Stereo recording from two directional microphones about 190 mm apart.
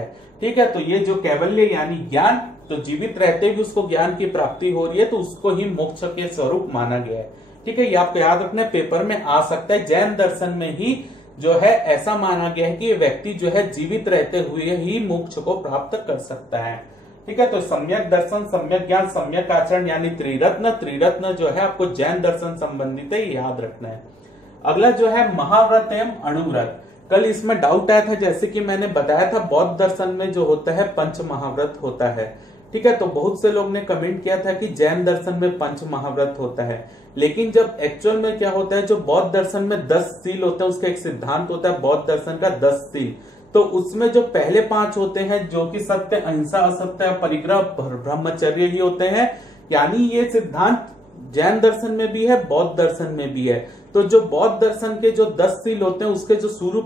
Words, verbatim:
ठीक है। तो ये जो कैवल्य यानी ज्ञान, तो जीवित रहते भी उसको ज्ञान की प्राप्ति हो रही है, तो उसको ही मोक्ष के स्वरूप माना गया है। ठीक है, ये आपको याद रखना, पेपर में आ सकता है। जैन दर्शन में ही जो है ऐसा माना गया है कि ये व्यक्ति जो है जीवित रहते हुए ही मोक्ष को प्राप्त कर सकता है। ठीक है, तो सम्यक दर्शन, सम्यक ज्ञान, सम्यक आचरण यानी त्रिरत्न। त्रिरत्न जो है आपको जैन दर्शन संबंधित है, याद रखना है। अगला जो है महाव्रत एवं अणुव्रत। कल इसमें डाउट आया था, जैसे कि मैंने बताया था बौद्ध दर्शन में जो होता है पंच महाव्रत होता है। ठीक है, तो बहुत से लोग ने कमेंट किया था कि जैन दर्शन में पंच महाव्रत होता है, लेकिन जब एक्चुअल में क्या होता है, जो बौद्ध दर्शन में दस सील होता है, उसका एक सिद्धांत होता है बौद्ध दर्शन का दस सील। तो उसमें जो पहले पांच होते हैं जो कि सत्य, अहिंसा, असत्य, परिग्रह, ब्रह्मचर्य ही होते हैं, यानी ये सिद्धांत जैन दर्शन में भी है, बौद्ध दर्शन में भी है। तो जो बौद्ध दर्शन के जो दस सील होते हैं उसके जो शुरू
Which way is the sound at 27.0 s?
20° left (ahead or behind).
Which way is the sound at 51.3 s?
20° left (ahead or behind).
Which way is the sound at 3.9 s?
25° left (ahead or behind).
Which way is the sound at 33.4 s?
15° left (ahead or behind).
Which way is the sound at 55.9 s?
20° left (ahead or behind).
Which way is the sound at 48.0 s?
20° left (ahead or behind).